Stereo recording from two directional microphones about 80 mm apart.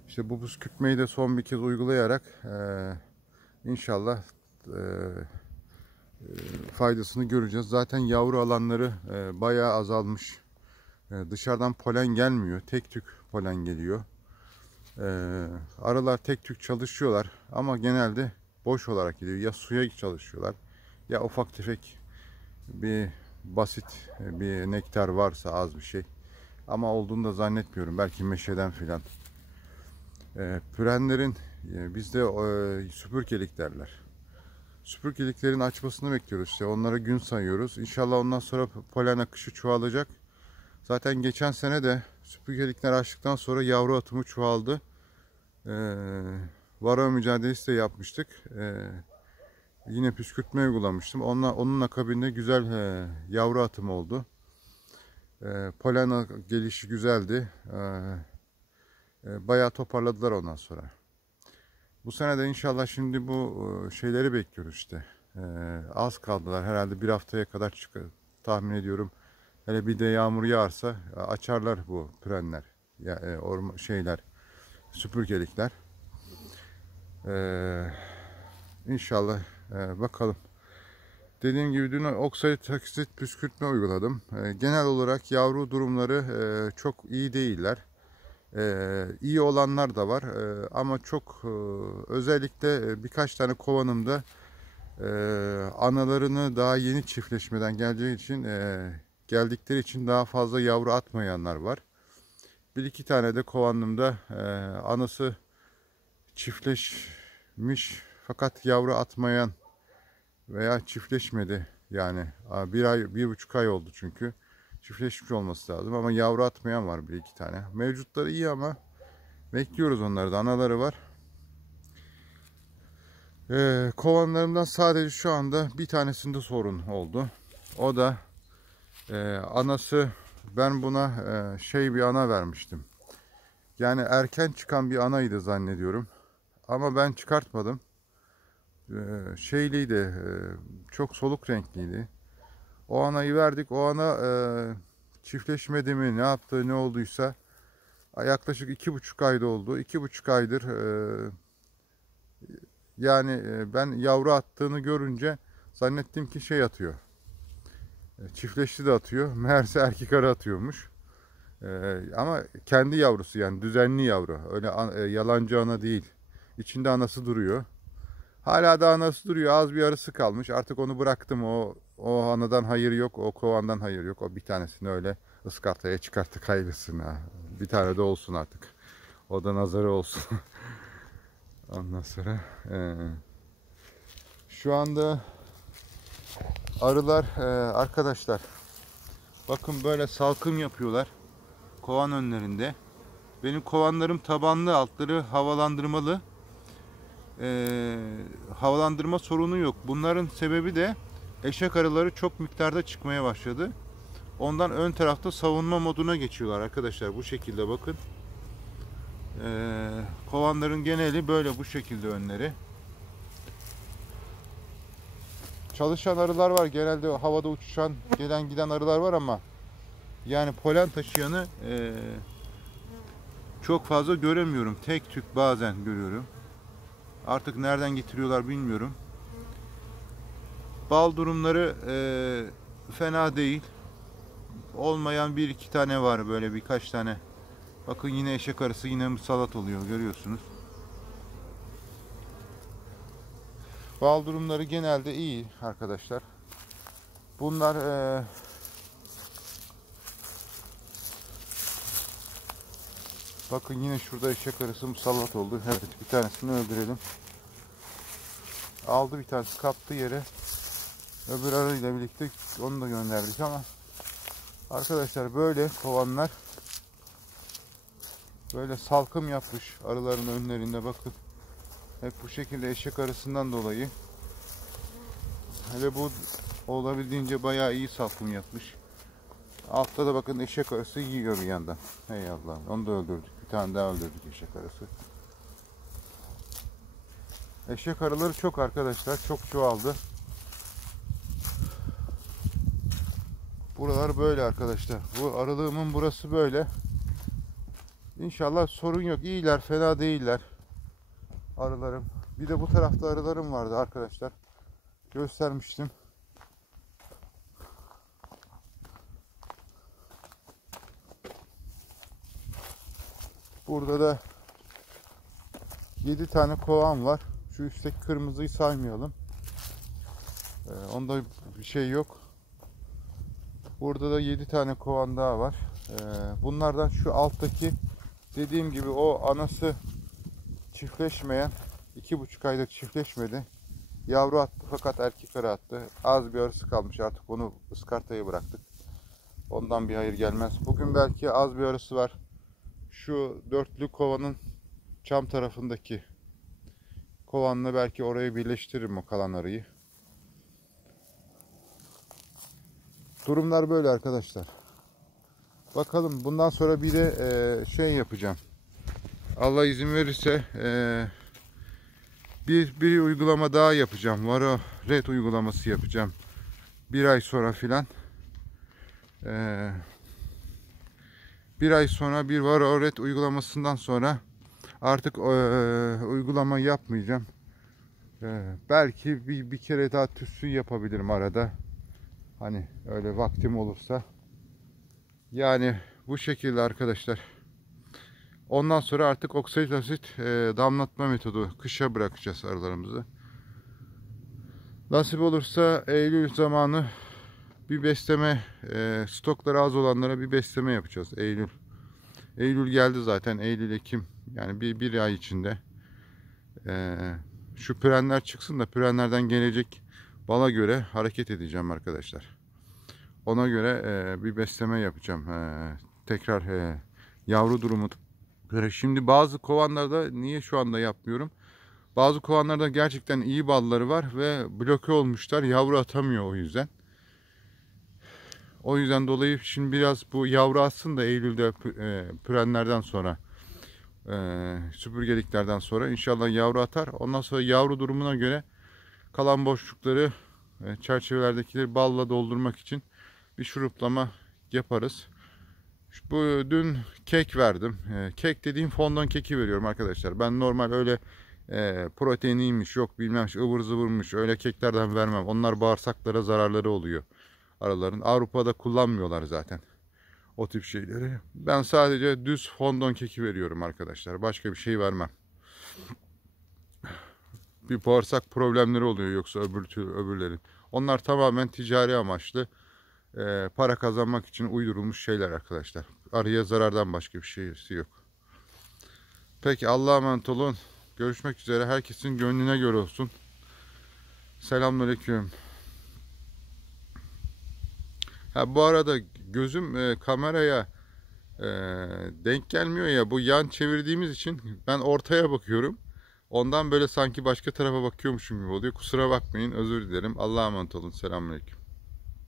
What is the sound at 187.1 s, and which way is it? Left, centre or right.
Speech, centre.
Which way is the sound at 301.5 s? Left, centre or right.
Left.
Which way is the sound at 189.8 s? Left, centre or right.
Centre.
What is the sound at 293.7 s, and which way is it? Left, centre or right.
Speech, centre.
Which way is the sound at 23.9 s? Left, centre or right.
Right.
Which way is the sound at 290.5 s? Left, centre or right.
Left.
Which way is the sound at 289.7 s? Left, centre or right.
Left.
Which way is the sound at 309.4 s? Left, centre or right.
Centre.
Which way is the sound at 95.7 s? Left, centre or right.
Right.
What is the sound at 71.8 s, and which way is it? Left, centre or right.
Speech, right.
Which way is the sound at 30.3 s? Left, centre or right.
Right.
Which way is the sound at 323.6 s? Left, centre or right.
Centre.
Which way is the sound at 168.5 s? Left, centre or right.
Right.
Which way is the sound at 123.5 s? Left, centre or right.
Right.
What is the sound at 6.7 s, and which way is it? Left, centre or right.
Speech, right.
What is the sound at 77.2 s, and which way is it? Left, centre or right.
Speech, right.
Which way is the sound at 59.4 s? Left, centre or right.
Right.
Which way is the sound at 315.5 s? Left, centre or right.
Left.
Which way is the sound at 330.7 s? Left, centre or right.
Left.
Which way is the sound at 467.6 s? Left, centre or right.
Centre.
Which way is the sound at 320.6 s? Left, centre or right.
Centre.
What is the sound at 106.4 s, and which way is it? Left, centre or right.
Speech, right.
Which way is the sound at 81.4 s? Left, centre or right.
Right.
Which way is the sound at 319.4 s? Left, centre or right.
Centre.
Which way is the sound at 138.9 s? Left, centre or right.
Right.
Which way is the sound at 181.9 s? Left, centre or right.
Right.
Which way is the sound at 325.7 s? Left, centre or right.
Centre.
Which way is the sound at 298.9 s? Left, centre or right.
Centre.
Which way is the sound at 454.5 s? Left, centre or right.
Right.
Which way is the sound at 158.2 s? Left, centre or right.
Right.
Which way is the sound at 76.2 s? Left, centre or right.
Right.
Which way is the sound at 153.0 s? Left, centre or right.
Right.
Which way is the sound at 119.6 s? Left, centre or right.
Right.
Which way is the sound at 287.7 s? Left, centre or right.
Left.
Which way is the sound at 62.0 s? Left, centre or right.
Right.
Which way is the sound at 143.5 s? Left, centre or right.
Right.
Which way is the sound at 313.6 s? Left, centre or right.
Left.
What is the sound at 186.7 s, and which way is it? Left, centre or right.
Speech, centre.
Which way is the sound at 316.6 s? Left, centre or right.
Left.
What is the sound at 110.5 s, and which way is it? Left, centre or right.
Speech, right.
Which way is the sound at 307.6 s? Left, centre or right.
Left.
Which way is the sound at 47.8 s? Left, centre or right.
Right.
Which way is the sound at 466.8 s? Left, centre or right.
Centre.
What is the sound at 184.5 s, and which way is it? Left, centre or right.
Speech, right.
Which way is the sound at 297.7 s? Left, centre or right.
Left.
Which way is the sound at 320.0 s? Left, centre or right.
Left.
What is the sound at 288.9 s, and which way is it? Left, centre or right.
Speech, left.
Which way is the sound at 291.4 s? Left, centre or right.
Left.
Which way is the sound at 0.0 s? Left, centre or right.
Centre.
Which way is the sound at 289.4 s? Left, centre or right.
Left.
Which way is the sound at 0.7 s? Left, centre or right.
Right.